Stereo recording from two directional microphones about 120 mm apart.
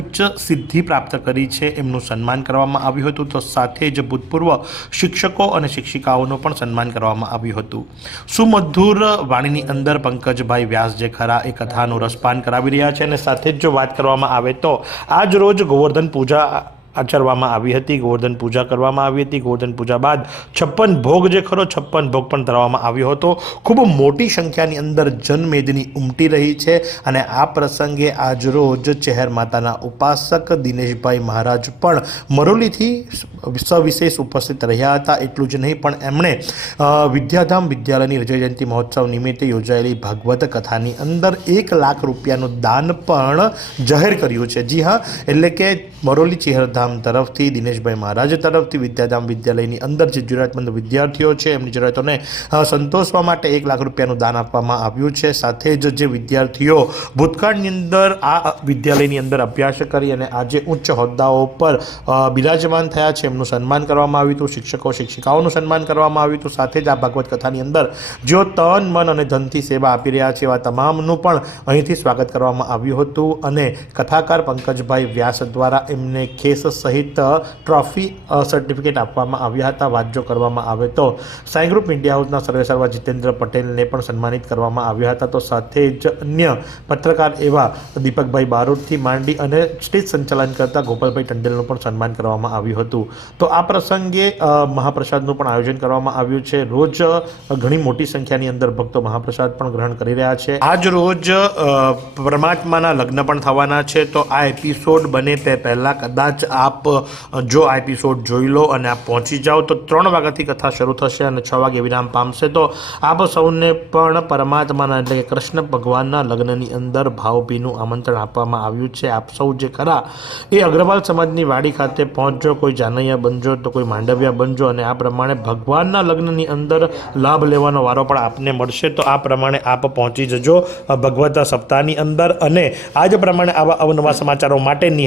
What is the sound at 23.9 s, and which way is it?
Speech, centre (ahead or behind).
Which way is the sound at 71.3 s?
25° right (ahead or behind).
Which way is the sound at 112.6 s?
40° right (ahead or behind).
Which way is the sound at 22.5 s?
15° right (ahead or behind).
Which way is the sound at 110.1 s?
20° right (ahead or behind).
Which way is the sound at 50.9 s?
30° right (ahead or behind).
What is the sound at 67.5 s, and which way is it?
A man's voice, 30° right (ahead or behind).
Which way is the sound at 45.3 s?
20° right (ahead or behind).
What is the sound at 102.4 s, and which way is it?
A man's voice, 15° right (ahead or behind).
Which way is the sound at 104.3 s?
15° right (ahead or behind).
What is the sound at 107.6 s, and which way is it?
A man's voice, 15° right (ahead or behind).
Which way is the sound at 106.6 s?
Centre (ahead or behind).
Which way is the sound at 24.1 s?
15° right (ahead or behind).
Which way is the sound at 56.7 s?
5° right (ahead or behind).